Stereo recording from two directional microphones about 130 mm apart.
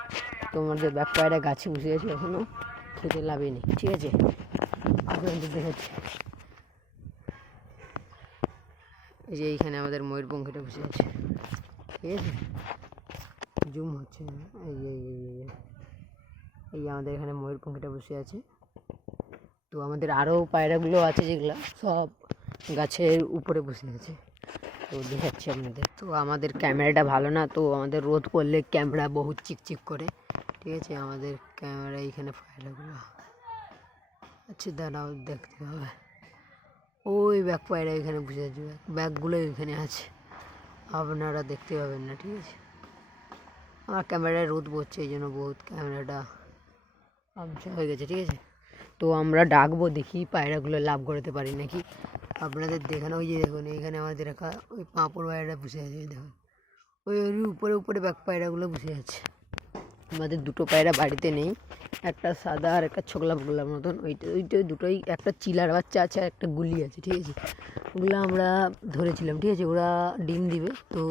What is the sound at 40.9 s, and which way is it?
Speech, 40° right (ahead or behind).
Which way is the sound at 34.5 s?
35° right (ahead or behind).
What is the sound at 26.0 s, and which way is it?
Speech, 40° right (ahead or behind).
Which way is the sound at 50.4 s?
15° right (ahead or behind).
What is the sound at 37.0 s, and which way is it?
Speech, 30° right (ahead or behind).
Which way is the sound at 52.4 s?
30° right (ahead or behind).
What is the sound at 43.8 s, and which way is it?
Speech, 40° right (ahead or behind).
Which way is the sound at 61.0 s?
20° right (ahead or behind).